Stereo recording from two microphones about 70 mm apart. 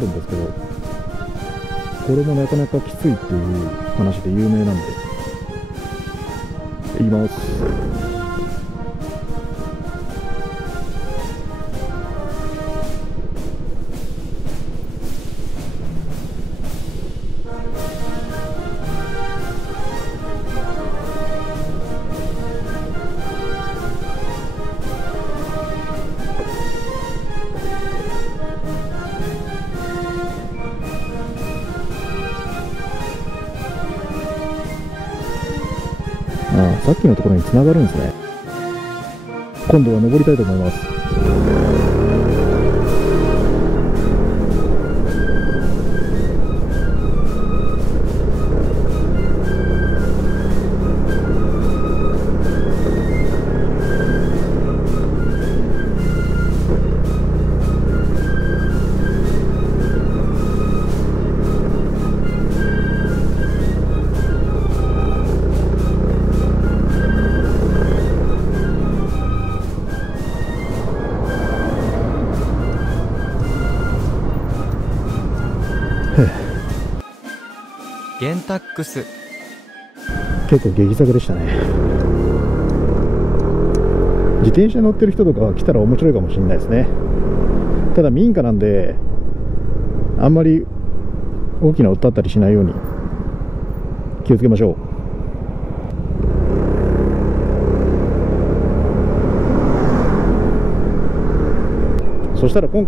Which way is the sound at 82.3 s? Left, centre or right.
Right.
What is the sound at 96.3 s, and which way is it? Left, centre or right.
Vehicle, right.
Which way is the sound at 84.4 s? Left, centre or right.
Centre.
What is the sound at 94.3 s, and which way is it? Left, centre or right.
Speech, centre.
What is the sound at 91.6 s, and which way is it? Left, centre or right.
Speech, centre.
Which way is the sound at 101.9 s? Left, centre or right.
Centre.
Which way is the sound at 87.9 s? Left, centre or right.
Centre.